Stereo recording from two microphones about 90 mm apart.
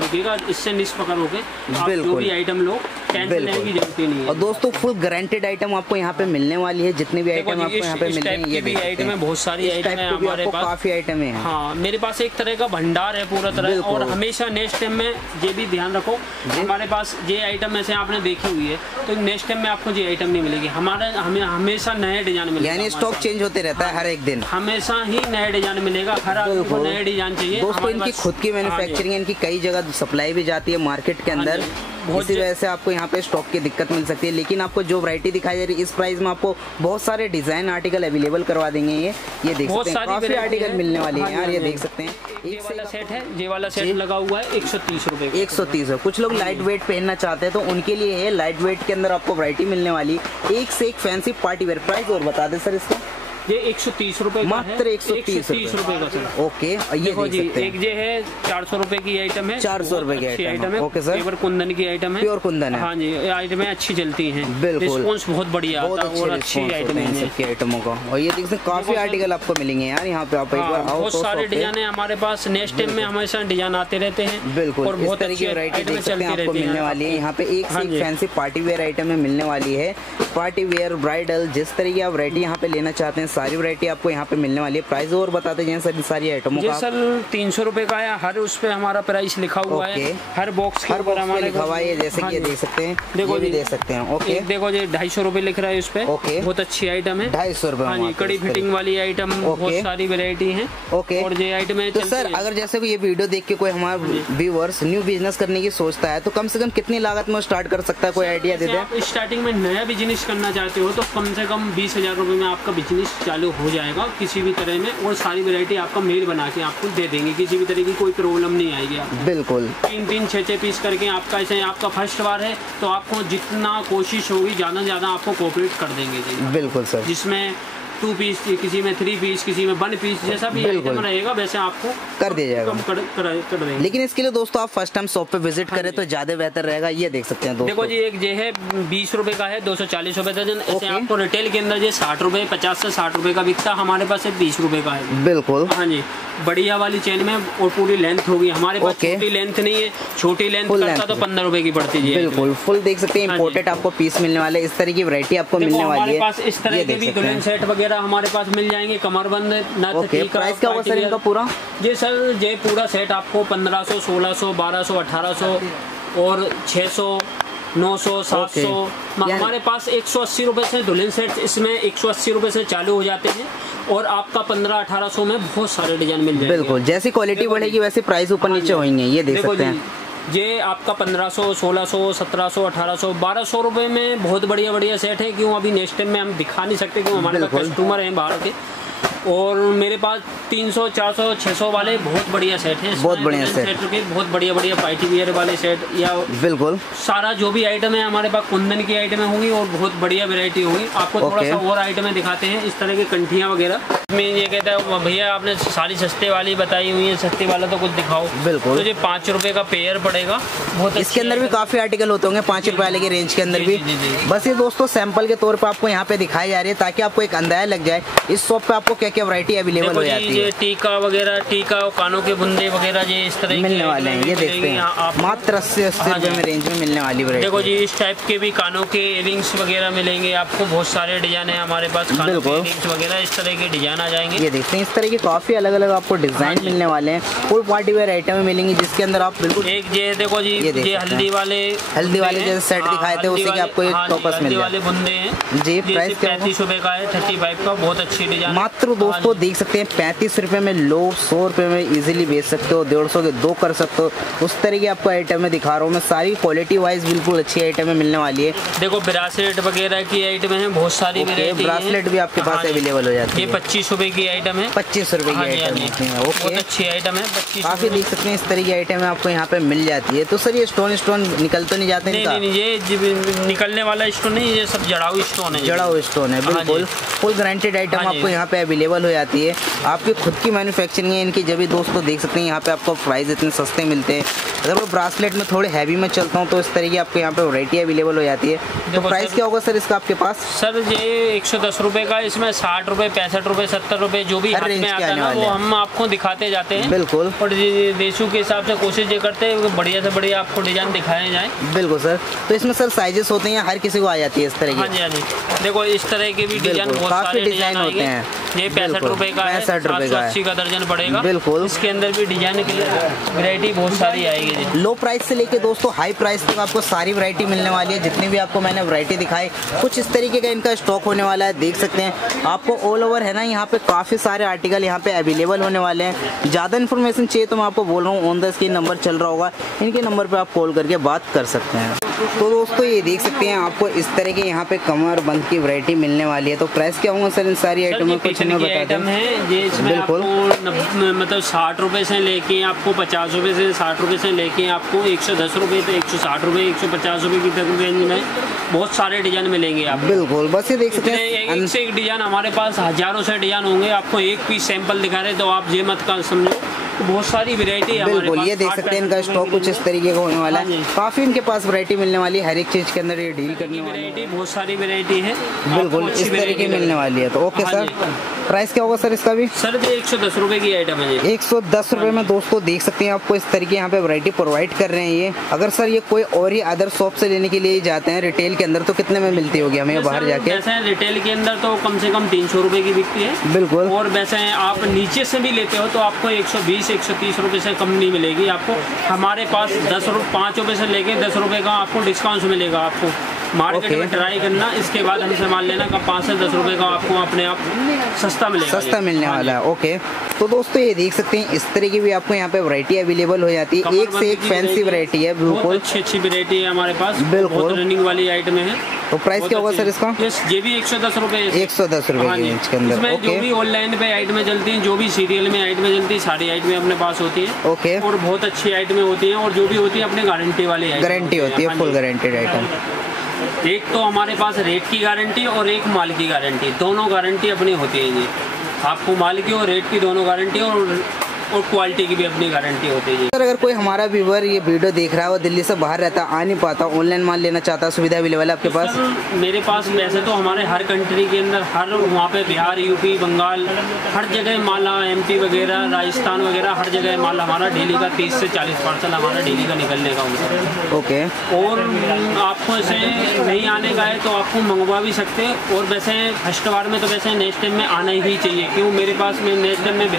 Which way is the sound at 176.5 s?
5° right (ahead or behind).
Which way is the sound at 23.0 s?
5° left (ahead or behind).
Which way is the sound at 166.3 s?
40° left (ahead or behind).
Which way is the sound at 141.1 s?
Centre (ahead or behind).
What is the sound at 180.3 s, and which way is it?
Speech, 55° left (ahead or behind).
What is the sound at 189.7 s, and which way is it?
Speech, 55° left (ahead or behind).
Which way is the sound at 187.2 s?
50° left (ahead or behind).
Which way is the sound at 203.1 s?
15° left (ahead or behind).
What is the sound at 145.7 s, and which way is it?
Speech, 5° left (ahead or behind).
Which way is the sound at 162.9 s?
50° left (ahead or behind).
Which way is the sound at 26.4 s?
10° right (ahead or behind).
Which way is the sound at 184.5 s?
50° left (ahead or behind).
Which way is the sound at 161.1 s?
10° left (ahead or behind).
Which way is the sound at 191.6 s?
Centre (ahead or behind).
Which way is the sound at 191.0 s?
20° left (ahead or behind).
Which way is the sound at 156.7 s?
30° left (ahead or behind).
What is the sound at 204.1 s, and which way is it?
Speech, centre (ahead or behind).